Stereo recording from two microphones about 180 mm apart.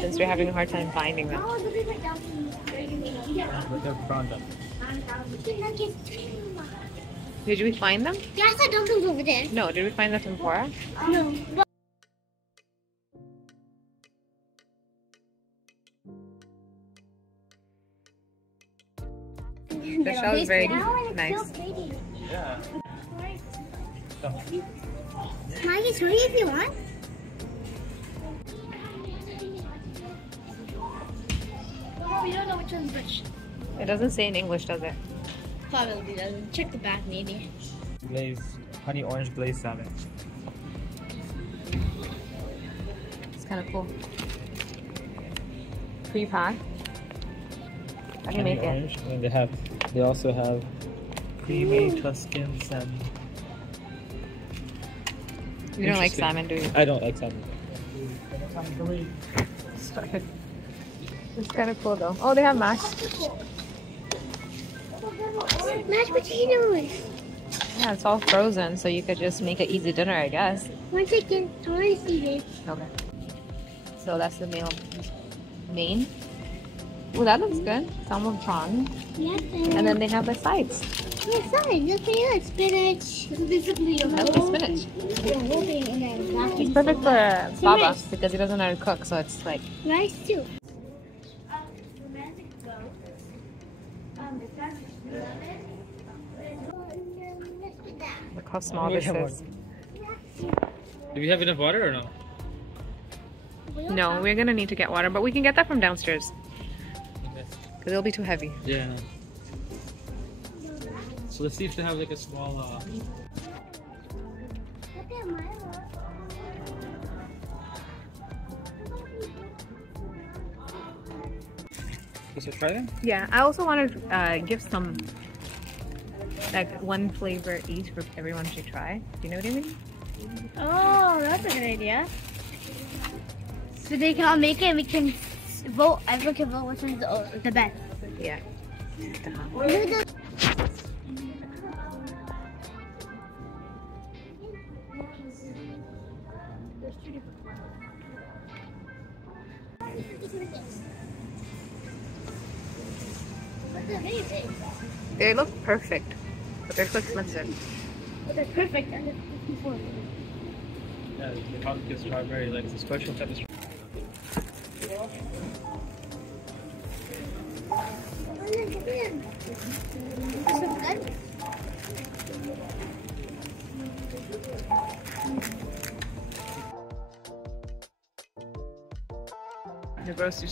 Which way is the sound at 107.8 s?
10° left (ahead or behind).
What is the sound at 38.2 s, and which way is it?
Speech, 25° left (ahead or behind).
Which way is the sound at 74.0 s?
5° right (ahead or behind).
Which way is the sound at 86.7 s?
Centre (ahead or behind).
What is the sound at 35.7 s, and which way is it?
A woman's voice, 55° right (ahead or behind).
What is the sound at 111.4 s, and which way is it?
Speech, 70° left (ahead or behind).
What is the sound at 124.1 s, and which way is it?
A woman's voice, 5° left (ahead or behind).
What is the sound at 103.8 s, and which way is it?
Speech, 10° left (ahead or behind).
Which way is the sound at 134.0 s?
Centre (ahead or behind).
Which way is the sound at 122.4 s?
60° right (ahead or behind).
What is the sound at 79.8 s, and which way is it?
Speech, 5° right (ahead or behind).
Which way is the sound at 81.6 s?
45° left (ahead or behind).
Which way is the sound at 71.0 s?
55° right (ahead or behind).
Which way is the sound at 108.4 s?
55° left (ahead or behind).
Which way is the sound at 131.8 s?
30° left (ahead or behind).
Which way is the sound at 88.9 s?
10° right (ahead or behind).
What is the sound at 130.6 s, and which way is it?
Speech, 40° left (ahead or behind).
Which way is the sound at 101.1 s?
65° left (ahead or behind).